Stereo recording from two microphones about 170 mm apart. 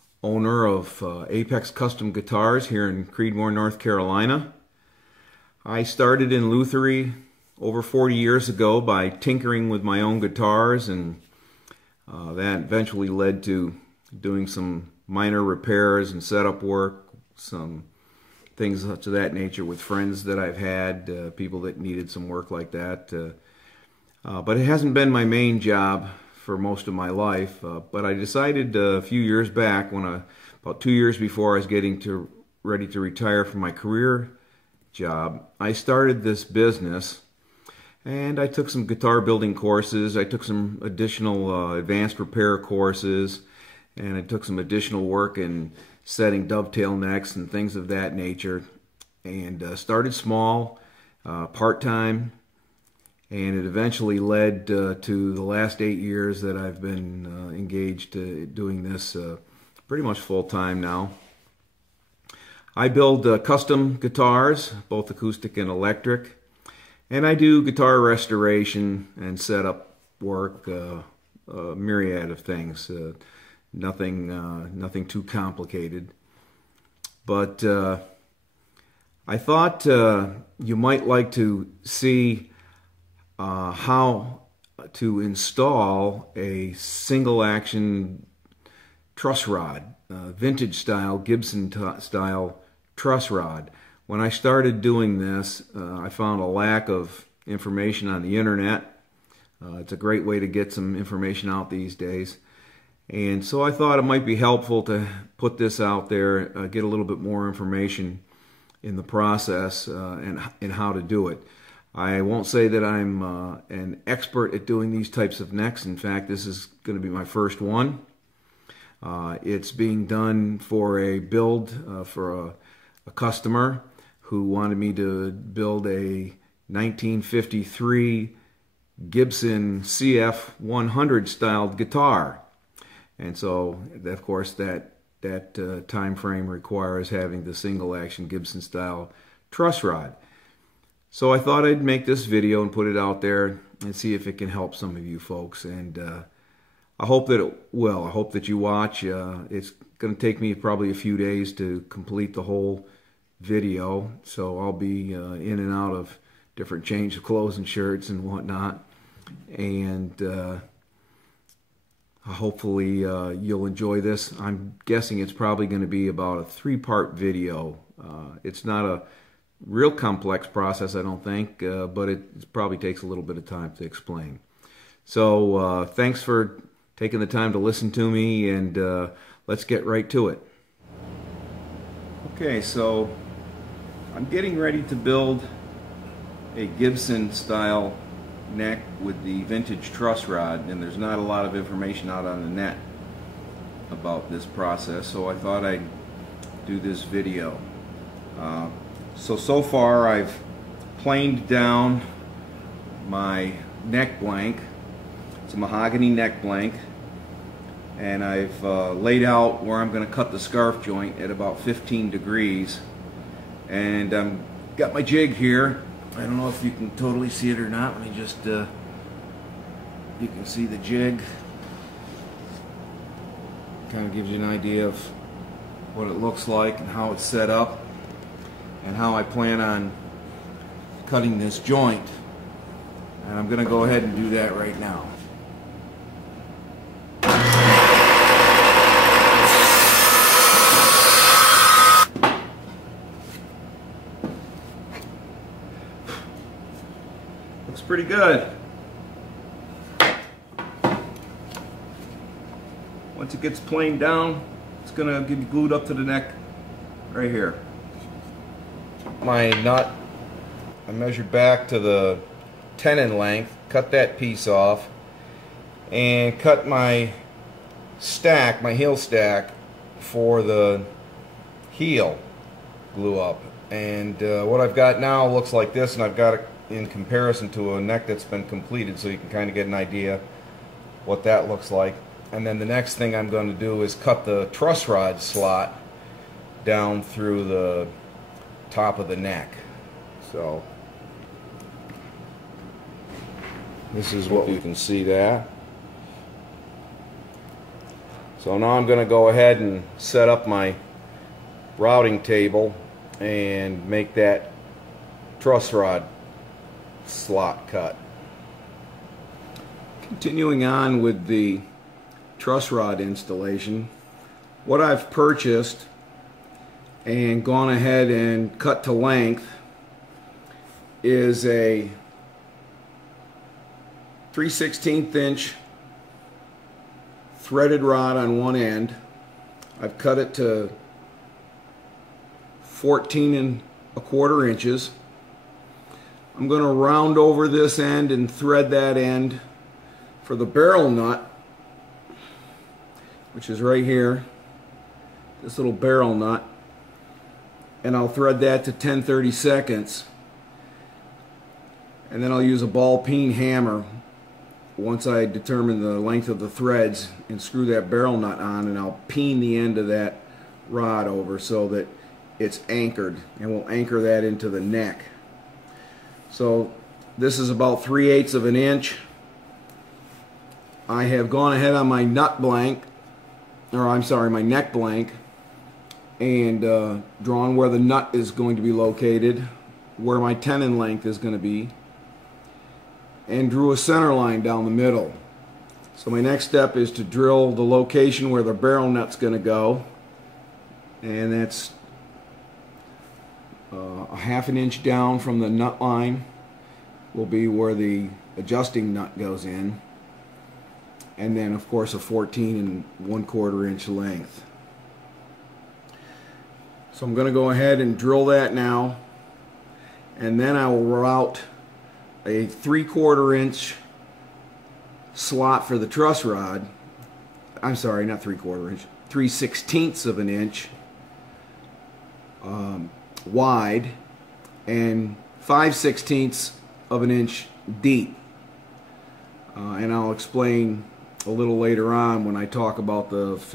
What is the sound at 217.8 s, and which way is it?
Speech, 10° left (ahead or behind).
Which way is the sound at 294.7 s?
40° left (ahead or behind).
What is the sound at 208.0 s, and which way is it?
Speech, centre (ahead or behind).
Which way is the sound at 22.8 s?
5° left (ahead or behind).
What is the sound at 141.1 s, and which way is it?
Speech, 5° left (ahead or behind).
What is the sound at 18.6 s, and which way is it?
Speech, 5° left (ahead or behind).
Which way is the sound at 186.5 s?
5° left (ahead or behind).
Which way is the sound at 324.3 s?
Centre (ahead or behind).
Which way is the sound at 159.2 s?
5° left (ahead or behind).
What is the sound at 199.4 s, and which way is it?
Speech, centre (ahead or behind).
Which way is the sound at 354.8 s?
Centre (ahead or behind).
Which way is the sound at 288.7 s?
5° left (ahead or behind).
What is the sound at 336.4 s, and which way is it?
A man's voice, centre (ahead or behind).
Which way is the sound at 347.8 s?
5° left (ahead or behind).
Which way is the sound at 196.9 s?
5° left (ahead or behind).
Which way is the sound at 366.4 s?
5° left (ahead or behind).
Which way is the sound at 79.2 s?
5° left (ahead or behind).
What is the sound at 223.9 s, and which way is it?
Speech, 30° left (ahead or behind).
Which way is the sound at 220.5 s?
5° left (ahead or behind).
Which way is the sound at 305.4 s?
5° left (ahead or behind).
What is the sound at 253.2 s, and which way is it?
Speech, centre (ahead or behind).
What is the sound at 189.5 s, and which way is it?
Speech, 5° left (ahead or behind).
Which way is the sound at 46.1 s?
5° left (ahead or behind).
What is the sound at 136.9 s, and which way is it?
Speech, 5° left (ahead or behind).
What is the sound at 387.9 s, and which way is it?
Speech, centre (ahead or behind).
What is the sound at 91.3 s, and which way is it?
Speech, 5° left (ahead or behind).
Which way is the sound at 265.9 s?
Centre (ahead or behind).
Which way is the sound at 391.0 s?
Centre (ahead or behind).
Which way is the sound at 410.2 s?
Centre (ahead or behind).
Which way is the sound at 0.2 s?
5° left (ahead or behind).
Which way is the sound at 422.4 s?
Centre (ahead or behind).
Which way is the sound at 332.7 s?
Centre (ahead or behind).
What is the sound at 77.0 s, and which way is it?
Speech, 5° left (ahead or behind).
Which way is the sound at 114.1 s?
5° left (ahead or behind).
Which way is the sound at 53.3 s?
5° left (ahead or behind).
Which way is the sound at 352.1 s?
Centre (ahead or behind).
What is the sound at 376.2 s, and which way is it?
Speech, centre (ahead or behind).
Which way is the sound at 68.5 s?
5° left (ahead or behind).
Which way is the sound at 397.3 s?
Centre (ahead or behind).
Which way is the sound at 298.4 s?
15° left (ahead or behind).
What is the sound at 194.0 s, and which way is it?
Speech, 5° left (ahead or behind).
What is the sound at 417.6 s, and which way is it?
Speech, centre (ahead or behind).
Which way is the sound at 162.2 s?
5° left (ahead or behind).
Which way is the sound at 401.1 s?
Centre (ahead or behind).